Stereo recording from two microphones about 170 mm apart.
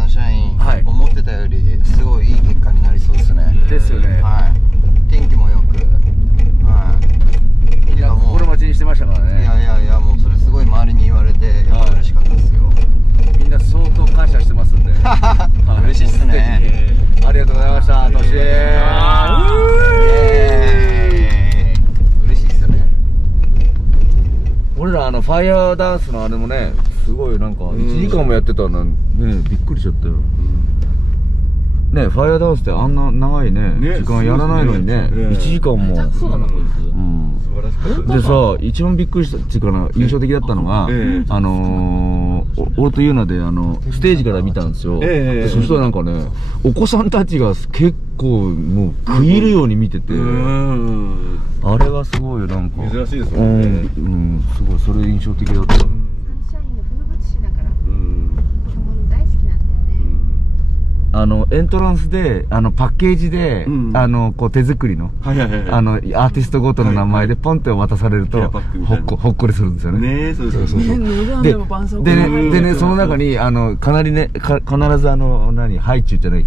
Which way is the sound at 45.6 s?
15° left (ahead or behind).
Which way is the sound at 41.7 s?
15° left (ahead or behind).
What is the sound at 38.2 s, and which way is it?
Speech, 15° left (ahead or behind).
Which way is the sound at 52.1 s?
Centre (ahead or behind).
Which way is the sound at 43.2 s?
5° left (ahead or behind).